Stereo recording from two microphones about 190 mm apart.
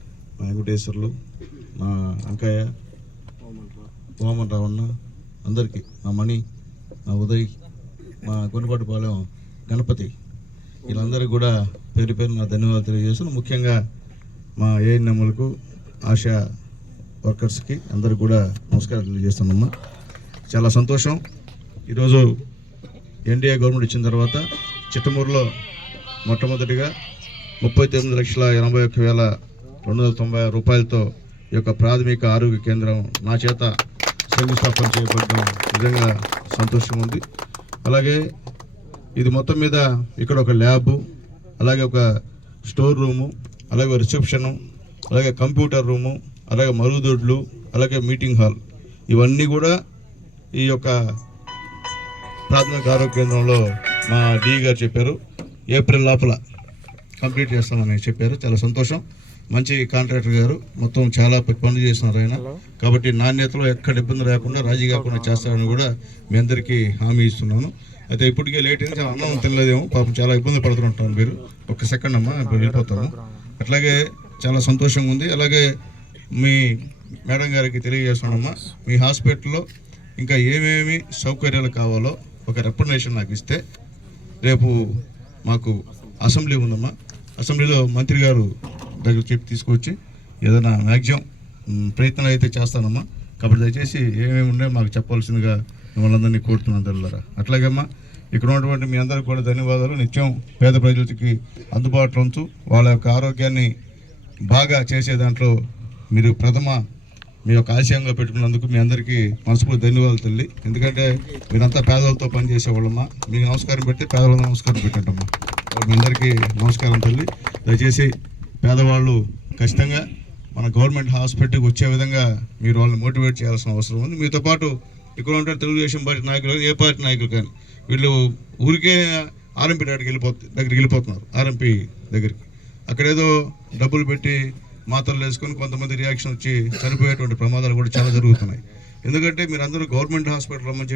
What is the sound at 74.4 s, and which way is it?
Speech, 60° left (ahead or behind).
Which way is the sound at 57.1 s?
60° left (ahead or behind).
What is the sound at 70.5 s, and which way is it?
Speech, 60° left (ahead or behind).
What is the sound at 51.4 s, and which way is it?
Music, 5° right (ahead or behind).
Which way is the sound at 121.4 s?
50° left (ahead or behind).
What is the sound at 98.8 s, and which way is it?
A man's voice, 40° left (ahead or behind).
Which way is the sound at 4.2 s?
45° left (ahead or behind).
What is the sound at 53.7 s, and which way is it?
Speech, 10° left (ahead or behind).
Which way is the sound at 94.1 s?
60° left (ahead or behind).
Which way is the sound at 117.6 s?
65° left (ahead or behind).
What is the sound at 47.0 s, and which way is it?
A man's voice, 35° left (ahead or behind).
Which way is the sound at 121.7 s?
70° left (ahead or behind).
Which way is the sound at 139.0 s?
60° left (ahead or behind).